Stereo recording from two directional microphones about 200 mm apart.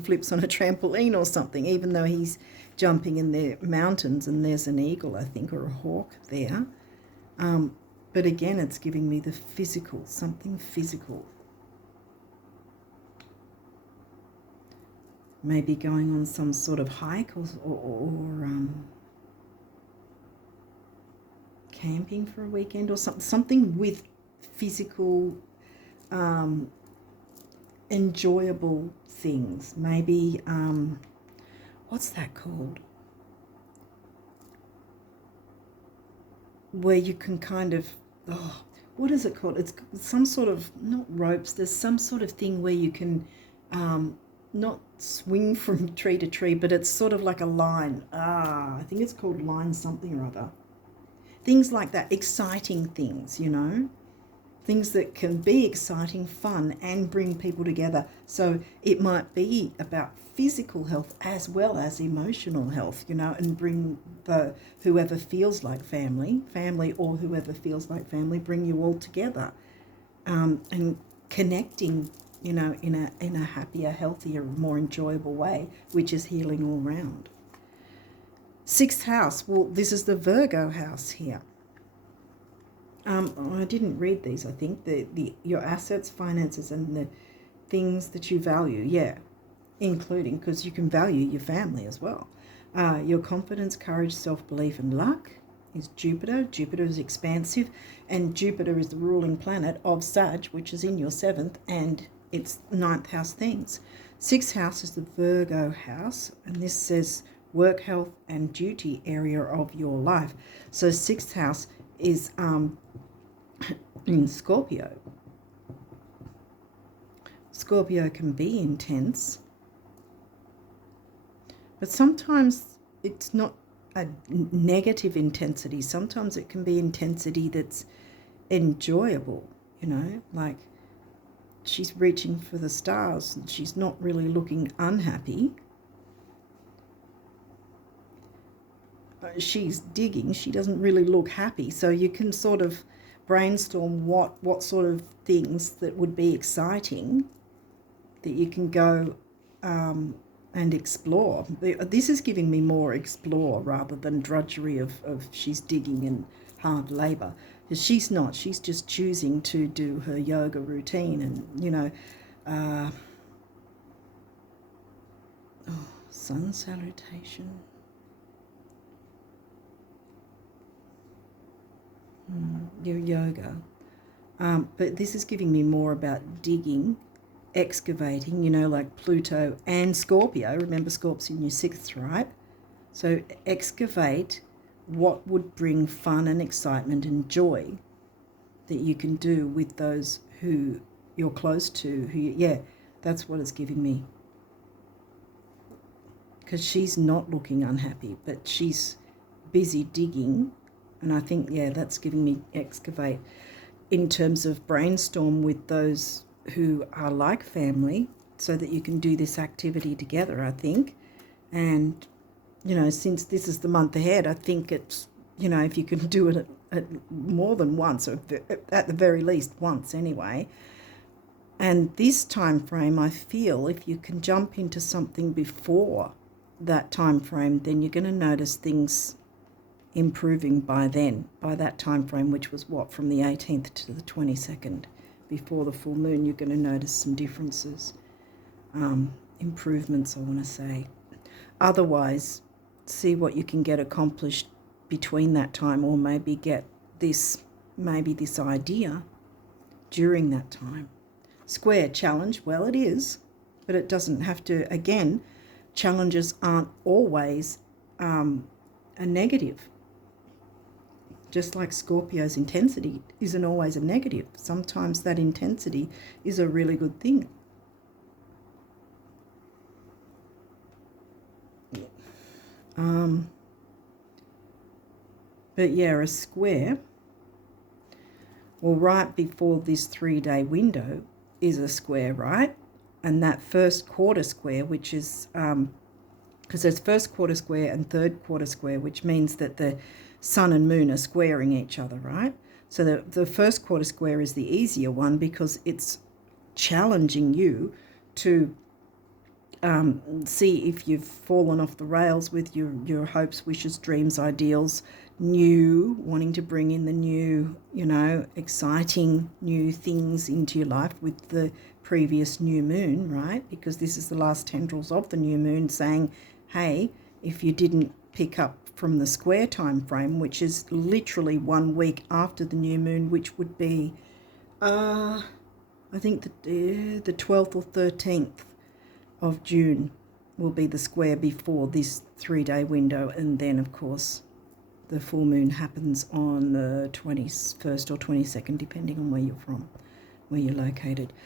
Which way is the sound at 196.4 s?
60° right (ahead or behind).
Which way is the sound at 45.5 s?
60° right (ahead or behind).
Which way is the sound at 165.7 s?
60° right (ahead or behind).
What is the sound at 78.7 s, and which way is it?
Speech, 60° right (ahead or behind).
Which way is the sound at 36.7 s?
60° right (ahead or behind).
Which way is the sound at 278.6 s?
55° right (ahead or behind).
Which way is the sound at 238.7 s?
60° right (ahead or behind).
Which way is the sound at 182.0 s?
60° right (ahead or behind).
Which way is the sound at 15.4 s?
55° right (ahead or behind).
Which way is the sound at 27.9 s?
55° right (ahead or behind).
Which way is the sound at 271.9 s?
60° right (ahead or behind).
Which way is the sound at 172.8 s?
55° right (ahead or behind).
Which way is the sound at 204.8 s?
60° right (ahead or behind).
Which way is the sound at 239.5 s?
60° right (ahead or behind).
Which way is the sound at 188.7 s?
60° right (ahead or behind).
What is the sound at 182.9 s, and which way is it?
Speech, 55° right (ahead or behind).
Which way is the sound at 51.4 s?
60° right (ahead or behind).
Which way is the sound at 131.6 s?
60° right (ahead or behind).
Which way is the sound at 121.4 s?
60° right (ahead or behind).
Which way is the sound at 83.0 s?
60° right (ahead or behind).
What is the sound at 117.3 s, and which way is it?
A woman's voice, 60° right (ahead or behind).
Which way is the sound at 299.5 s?
55° right (ahead or behind).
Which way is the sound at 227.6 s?
55° right (ahead or behind).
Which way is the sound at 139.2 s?
60° right (ahead or behind).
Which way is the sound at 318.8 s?
55° right (ahead or behind).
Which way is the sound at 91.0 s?
60° right (ahead or behind).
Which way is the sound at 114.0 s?
60° right (ahead or behind).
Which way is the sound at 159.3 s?
60° right (ahead or behind).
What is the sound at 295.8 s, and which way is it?
A woman's voice, 55° right (ahead or behind).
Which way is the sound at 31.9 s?
55° right (ahead or behind).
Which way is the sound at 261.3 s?
60° right (ahead or behind).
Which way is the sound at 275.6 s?
55° right (ahead or behind).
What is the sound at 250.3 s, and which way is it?
Speech, 60° right (ahead or behind).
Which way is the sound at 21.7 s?
55° right (ahead or behind).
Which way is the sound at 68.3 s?
60° right (ahead or behind).